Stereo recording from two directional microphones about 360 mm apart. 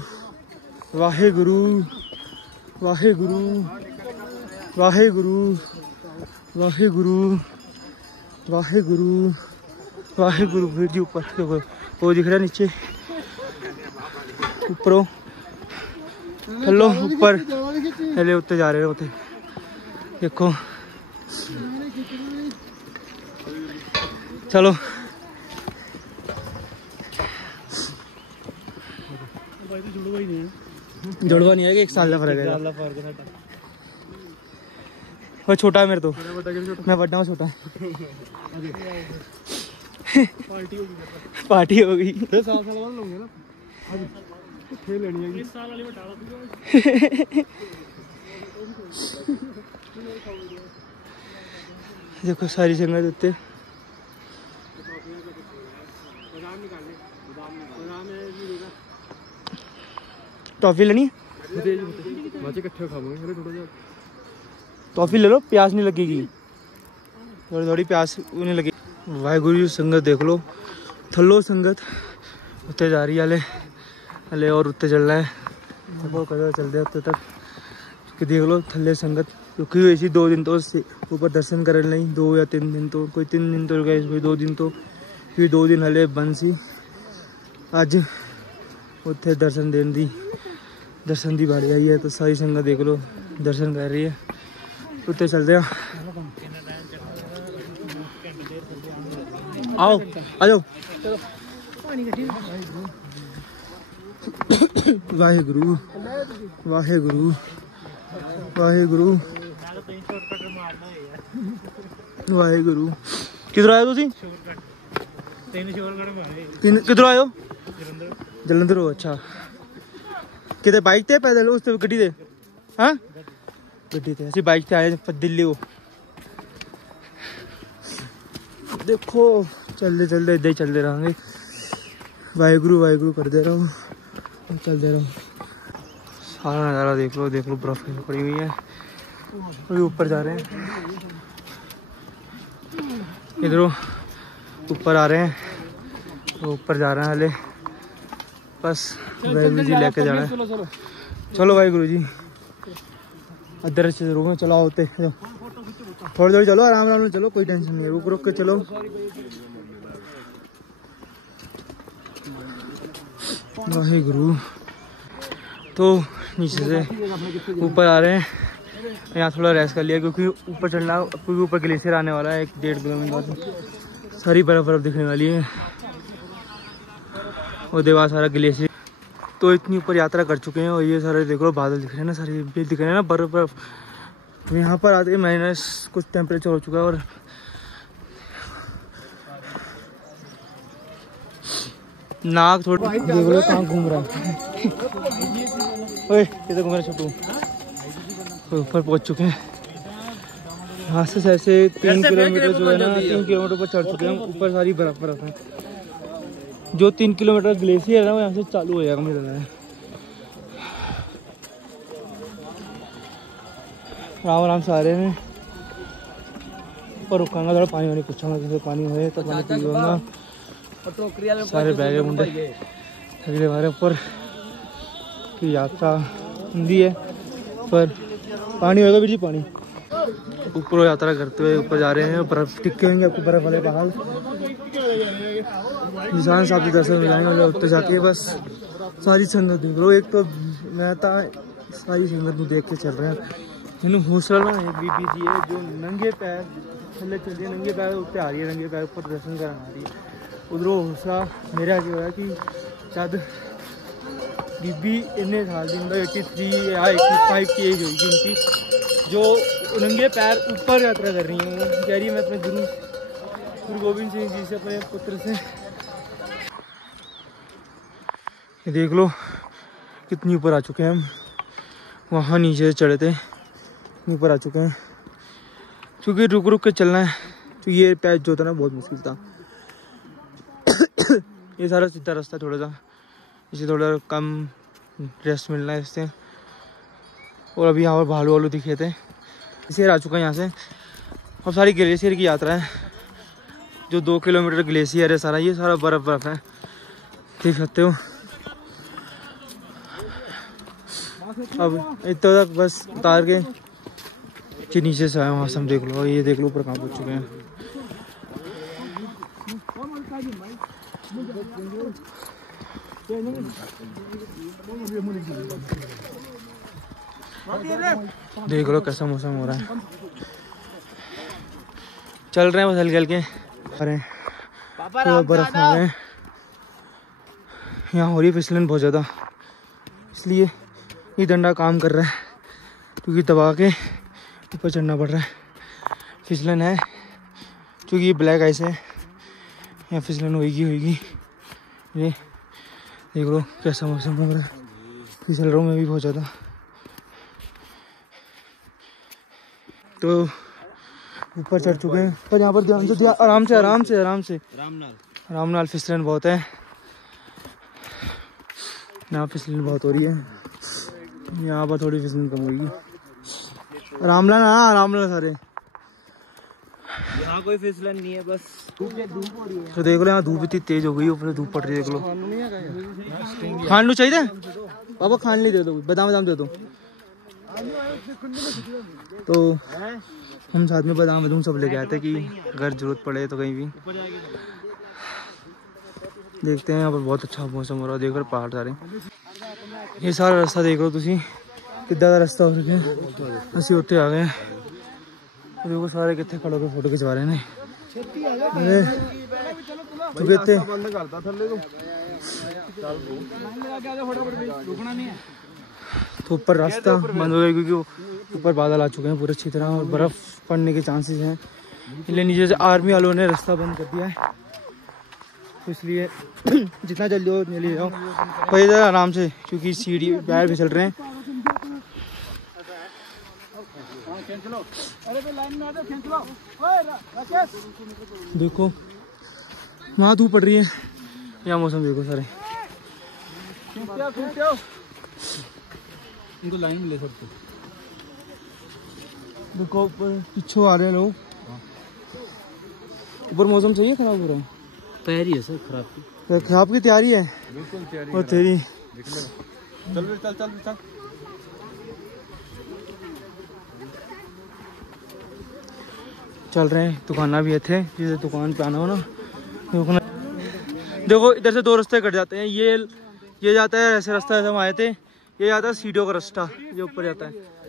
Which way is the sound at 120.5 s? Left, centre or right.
Centre.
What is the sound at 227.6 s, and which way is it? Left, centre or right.
A man's voice, centre.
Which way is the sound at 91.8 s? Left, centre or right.
Centre.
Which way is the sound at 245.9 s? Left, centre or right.
Centre.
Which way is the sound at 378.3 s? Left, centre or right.
Centre.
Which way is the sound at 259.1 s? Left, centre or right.
Centre.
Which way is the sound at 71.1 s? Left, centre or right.
Centre.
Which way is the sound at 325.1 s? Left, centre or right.
Centre.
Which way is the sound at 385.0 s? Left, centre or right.
Centre.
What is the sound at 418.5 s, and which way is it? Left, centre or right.
Speech, centre.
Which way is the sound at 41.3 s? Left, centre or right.
Centre.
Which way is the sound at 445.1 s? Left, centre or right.
Left.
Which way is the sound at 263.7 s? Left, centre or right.
Centre.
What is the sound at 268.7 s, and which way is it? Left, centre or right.
Speech, centre.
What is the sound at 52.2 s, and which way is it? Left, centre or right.
Speech, centre.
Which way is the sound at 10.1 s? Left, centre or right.
Centre.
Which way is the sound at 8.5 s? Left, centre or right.
Centre.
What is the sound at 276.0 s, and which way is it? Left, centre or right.
Speech, centre.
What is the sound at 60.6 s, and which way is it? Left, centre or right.
Speech, centre.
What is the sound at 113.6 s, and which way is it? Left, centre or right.
Speech, centre.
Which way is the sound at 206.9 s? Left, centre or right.
Centre.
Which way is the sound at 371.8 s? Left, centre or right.
Right.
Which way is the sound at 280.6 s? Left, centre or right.
Centre.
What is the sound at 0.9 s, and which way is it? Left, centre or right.
Speech, centre.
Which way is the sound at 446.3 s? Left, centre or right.
Centre.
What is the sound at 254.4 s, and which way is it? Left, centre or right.
Speech, centre.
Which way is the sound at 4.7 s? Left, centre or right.
Centre.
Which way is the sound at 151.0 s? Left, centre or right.
Centre.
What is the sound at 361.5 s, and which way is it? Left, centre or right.
Speech, centre.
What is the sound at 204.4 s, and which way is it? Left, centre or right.
Speech, right.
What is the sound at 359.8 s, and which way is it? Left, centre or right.
Speech, centre.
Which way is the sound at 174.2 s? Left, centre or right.
Centre.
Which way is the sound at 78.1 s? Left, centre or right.
Centre.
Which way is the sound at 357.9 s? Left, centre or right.
Centre.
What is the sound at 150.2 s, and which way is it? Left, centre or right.
Speech, centre.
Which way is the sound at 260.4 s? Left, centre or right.
Right.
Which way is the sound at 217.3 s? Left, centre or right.
Centre.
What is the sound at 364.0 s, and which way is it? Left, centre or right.
Speech, centre.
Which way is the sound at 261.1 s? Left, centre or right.
Centre.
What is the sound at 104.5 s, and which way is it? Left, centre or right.
Speech, centre.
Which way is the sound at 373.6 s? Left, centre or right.
Centre.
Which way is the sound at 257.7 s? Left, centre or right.
Centre.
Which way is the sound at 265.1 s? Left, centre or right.
Centre.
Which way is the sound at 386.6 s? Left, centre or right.
Centre.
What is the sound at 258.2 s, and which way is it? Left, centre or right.
Cowbell, left.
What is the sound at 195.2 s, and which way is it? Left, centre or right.
Cowbell, centre.